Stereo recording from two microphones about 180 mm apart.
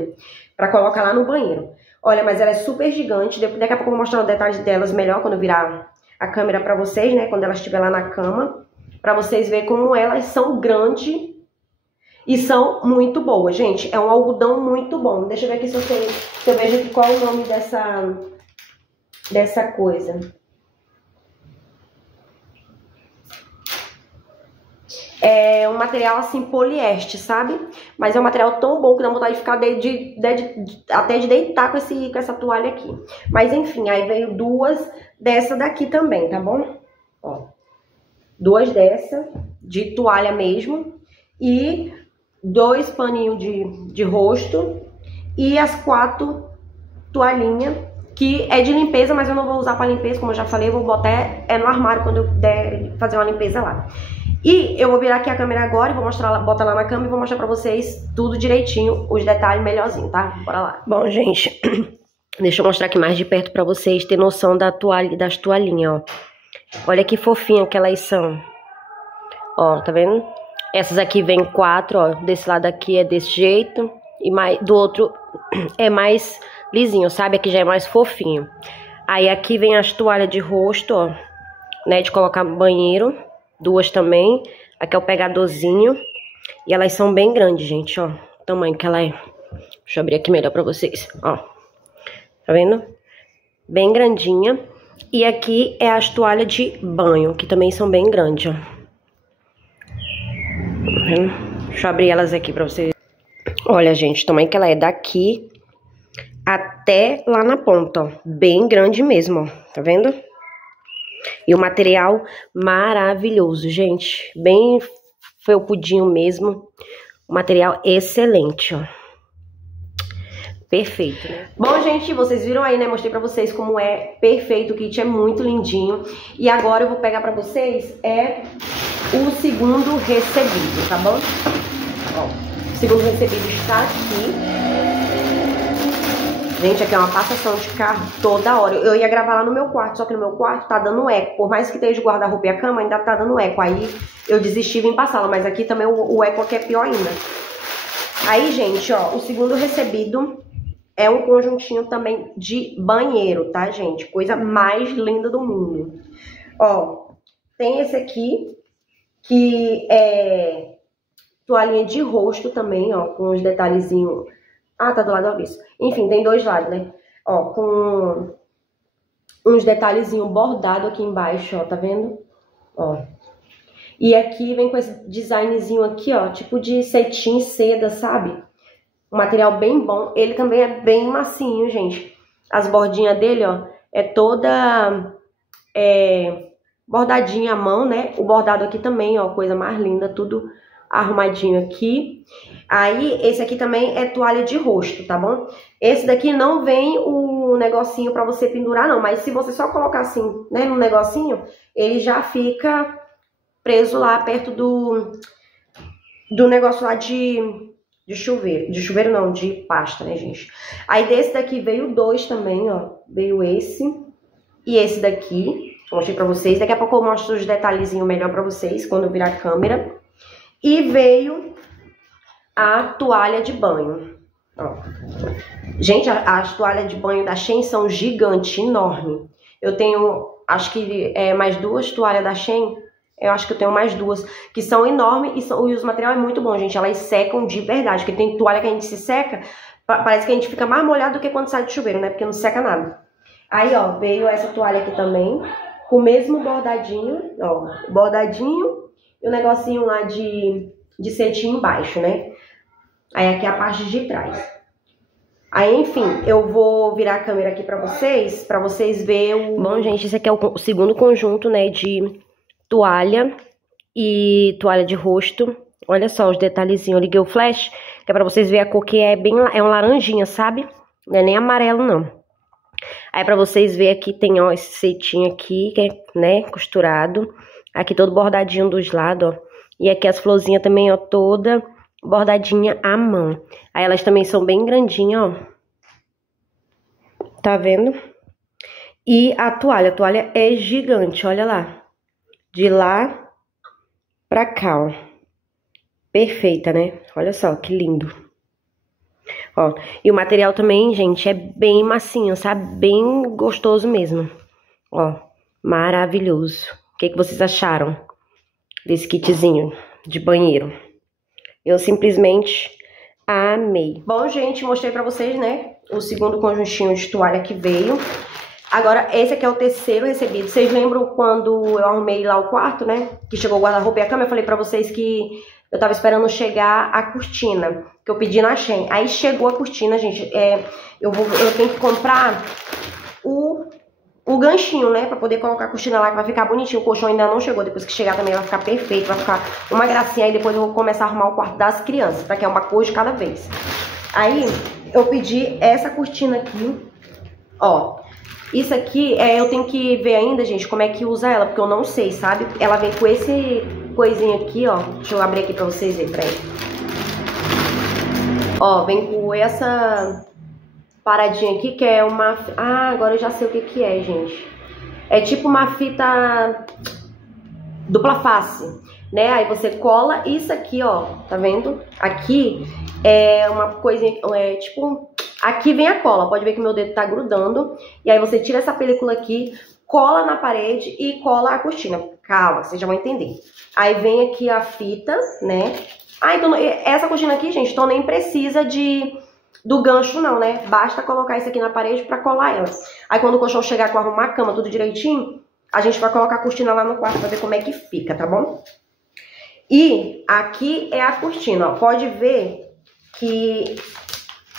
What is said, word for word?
pra colocar lá no banheiro. Olha, mas ela é super gigante. Daqui a pouco eu vou mostrar os detalhes delas melhor quando eu virar a câmera pra vocês, né? Quando ela estiver lá na cama. Pra vocês verem como elas são grandes e são muito boas. Gente, é um algodão muito bom. Deixa eu ver aqui se eu, sei, se eu vejo aqui qual é o nome dessa, dessa coisa. É um material assim, poliéster, sabe? Mas é um material tão bom que dá vontade de ficar de, de, de, de, até de deitar com, esse, com essa toalha aqui. Mas enfim, aí veio duas dessa daqui também, tá bom? Ó, duas dessa, de toalha mesmo. E dois paninhos de, de rosto. E as quatro toalhinhas, que é de limpeza, mas eu não vou usar pra limpeza, como eu já falei. Eu vou botar é no armário quando eu der fazer uma limpeza lá. E eu vou virar aqui a câmera agora e vou mostrar, botar lá na cama e vou mostrar pra vocês tudo direitinho, os detalhes melhorzinho, tá? Bora lá. Bom, gente, deixa eu mostrar aqui mais de perto pra vocês terem noção da toalha, das toalhinhas, ó. Olha que fofinha que elas são. Ó, tá vendo? Essas aqui vem quatro, ó. Desse lado aqui é desse jeito e mais, do outro é mais lisinho, sabe? Aqui já é mais fofinho. Aí aqui vem as toalhas de rosto, ó, né? De colocar no banheiro. Duas também. Aqui é o pegadorzinho. E elas são bem grandes, gente, ó. O tamanho que ela é. Deixa eu abrir aqui melhor pra vocês, ó. Tá vendo? Bem grandinha. E aqui é as toalhas de banho, que também são bem grandes, ó. Tá vendo? Deixa eu abrir elas aqui pra vocês. Olha, gente, o tamanho que ela é daqui até lá na ponta, ó. Bem grande mesmo, ó. Tá vendo? E o material maravilhoso, gente. Bem felpudinho mesmo. O material excelente, ó. Perfeito, né? Bom, gente, vocês viram aí, né? Mostrei pra vocês como é perfeito. O kit é muito lindinho. E agora eu vou pegar pra vocês é o segundo recebido, tá bom? Ó, o segundo recebido está aqui. Gente, aqui é uma passação de carro toda hora. Eu ia gravar lá no meu quarto, só que no meu quarto tá dando eco. Por mais que esteja o guarda-roupa e a cama, ainda tá dando eco. Aí eu desisti de passá-la, mas aqui também o, o eco aqui é pior ainda. Aí, gente, ó, o segundo recebido é um conjuntinho também de banheiro, tá, gente? Coisa mais linda do mundo. Ó, tem esse aqui, que é toalhinha de rosto também, ó, com os detalhezinhos. Ah, tá do lado avesso. Enfim, tem dois lados, né? Ó, com uns detalhezinhos bordados aqui embaixo, ó, tá vendo? Ó. E aqui vem com esse designzinho aqui, ó, tipo de cetim, seda, sabe? Um material bem bom. Ele também é bem macinho, gente. As bordinhas dele, ó, é toda é, bordadinha à mão, né? O bordado aqui também, ó, coisa mais linda, tudo arrumadinho aqui. Aí, esse aqui também é toalha de rosto, tá bom? Esse daqui não vem o negocinho pra você pendurar, não. Mas se você só colocar assim, né, no negocinho, ele já fica preso lá perto do, do negócio lá de, de chuveiro. De chuveiro não, de pasta, né, gente? Aí desse daqui veio dois também, ó. Veio esse e esse daqui. Eu mostrei pra vocês. Daqui a pouco eu mostro os detalhezinhos melhor pra vocês quando eu virar a câmera. E veio a toalha de banho. Ó. Gente, as toalhas de banho da Shein são gigantes, enormes. Eu tenho, acho que é mais duas toalhas da Shein. Eu acho que eu tenho mais duas, que são enormes e, são, e os materiais é muito bom, gente. Elas secam de verdade, porque tem toalha que a gente se seca, parece que a gente fica mais molhado do que quando sai do chuveiro, né? Porque não seca nada. Aí, ó, veio essa toalha aqui também, com o mesmo bordadinho, ó, bordadinho e o negocinho lá de, de cetim embaixo, né? Aí aqui é a parte de trás. Aí, enfim, eu vou virar a câmera aqui pra vocês, pra vocês verem o... Bom, gente, esse aqui é o segundo conjunto, né, de toalha e toalha de rosto. Olha só os detalhezinhos. Eu liguei o flash, que é pra vocês verem a cor que é bem... É um laranjinha, sabe? Não é nem amarelo, não. Aí pra vocês verem aqui, tem, ó, esse ceitinho aqui, que é, né, costurado. Aqui todo bordadinho dos lados, ó. E aqui as florzinhas também, ó, toda bordadinha à mão. Aí elas também são bem grandinhas, ó. Tá vendo? E a toalha, a toalha é gigante, olha lá. De lá pra cá, ó. Perfeita, né? Olha só, que lindo. Ó, e o material também, gente, é bem macinho, sabe? Bem gostoso mesmo. Ó, maravilhoso. O que que vocês acharam desse kitzinho de banheiro? Eu simplesmente amei. Bom, gente, mostrei pra vocês, né? O segundo conjuntinho de toalha que veio. Agora, esse aqui é o terceiro recebido. Vocês lembram quando eu arrumei lá o quarto, né? Que chegou o guarda-roupa e a cama. Eu falei pra vocês que eu tava esperando chegar a cortina, que eu pedi na Shein. Aí chegou a cortina, gente. É, eu, vou, eu tenho que comprar o, o ganchinho, né? Pra poder colocar a cortina lá, que vai ficar bonitinho. O colchão ainda não chegou. Depois que chegar também vai ficar perfeito. Vai ficar uma gracinha. Aí depois eu vou começar a arrumar o quarto das crianças, tá? Que é uma cor de cada vez. Aí eu pedi essa cortina aqui, ó. Isso aqui, é, eu tenho que ver ainda, gente, como é que usa ela, porque eu não sei, sabe? Ela vem com esse coisinho aqui, ó. Deixa eu abrir aqui pra vocês verem, peraí. Ó, vem com essa paradinha aqui, que é uma... Ah, agora eu já sei o que que é, gente. É tipo uma fita dupla face, né? Aí você cola isso aqui, ó, tá vendo? Aqui é uma coisinha, é tipo... Aqui vem a cola, pode ver que meu dedo tá grudando. E aí você tira essa película aqui, cola na parede e cola a cortina. Calma, vocês já vão entender. Aí vem aqui a fita, né? Ah, então essa cortina aqui, gente, então nem precisa de do gancho não, né? Basta colocar isso aqui na parede pra colar ela. Aí quando o colchão chegar com arrumar a cama tudo direitinho, a gente vai colocar a cortina lá no quarto pra ver como é que fica, tá bom? E aqui é a cortina, ó. Pode ver que...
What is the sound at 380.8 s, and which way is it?
A woman's voice, 5° left (ahead or behind).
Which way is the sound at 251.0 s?
5° left (ahead or behind).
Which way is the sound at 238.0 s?
5° left (ahead or behind).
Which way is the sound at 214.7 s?
5° left (ahead or behind).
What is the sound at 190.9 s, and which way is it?
A woman's voice, 5° right (ahead or behind).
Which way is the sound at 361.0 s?
10° left (ahead or behind).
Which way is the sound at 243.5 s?
15° left (ahead or behind).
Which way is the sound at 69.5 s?
5° left (ahead or behind).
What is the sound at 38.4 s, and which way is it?
A woman's voice, centre (ahead or behind).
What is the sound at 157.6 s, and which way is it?
A woman's voice, 5° left (ahead or behind).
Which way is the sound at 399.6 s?
Centre (ahead or behind).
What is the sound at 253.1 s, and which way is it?
Speech, 5° left (ahead or behind).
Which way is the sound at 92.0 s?
5° left (ahead or behind).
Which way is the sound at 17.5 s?
15° left (ahead or behind).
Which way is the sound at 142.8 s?
5° left (ahead or behind).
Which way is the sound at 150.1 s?
Centre (ahead or behind).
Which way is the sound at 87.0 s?
5° left (ahead or behind).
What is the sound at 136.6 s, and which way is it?
A woman's voice, centre (ahead or behind).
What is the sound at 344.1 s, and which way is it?
Speech, centre (ahead or behind).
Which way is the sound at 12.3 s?
5° left (ahead or behind).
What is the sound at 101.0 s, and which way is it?
A woman's voice, 10° left (ahead or behind).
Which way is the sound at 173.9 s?
20° left (ahead or behind).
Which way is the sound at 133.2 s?
10° left (ahead or behind).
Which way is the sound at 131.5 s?
20° right (ahead or behind).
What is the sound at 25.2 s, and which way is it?
A woman's voice, 10° left (ahead or behind).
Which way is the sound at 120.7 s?
5° left (ahead or behind).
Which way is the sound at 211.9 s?
15° left (ahead or behind).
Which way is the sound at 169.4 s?
15° left (ahead or behind).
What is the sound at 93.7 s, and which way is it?
A woman's voice, 10° left (ahead or behind).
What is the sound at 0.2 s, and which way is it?
Speech, 10° left (ahead or behind).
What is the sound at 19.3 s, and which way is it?
Speech, 15° left (ahead or behind).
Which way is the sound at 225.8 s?
5° left (ahead or behind).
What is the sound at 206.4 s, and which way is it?
Speech, 5° left (ahead or behind).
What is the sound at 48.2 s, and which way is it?
A woman's voice, 5° left (ahead or behind).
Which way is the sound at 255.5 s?
5° left (ahead or behind).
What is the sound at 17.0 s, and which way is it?
Speech, 25° left (ahead or behind).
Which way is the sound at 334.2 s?
5° left (ahead or behind).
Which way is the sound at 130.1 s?
10° left (ahead or behind).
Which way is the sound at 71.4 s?
5° left (ahead or behind).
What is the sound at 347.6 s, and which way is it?
A woman's voice, 5° left (ahead or behind).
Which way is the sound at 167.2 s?
10° left (ahead or behind).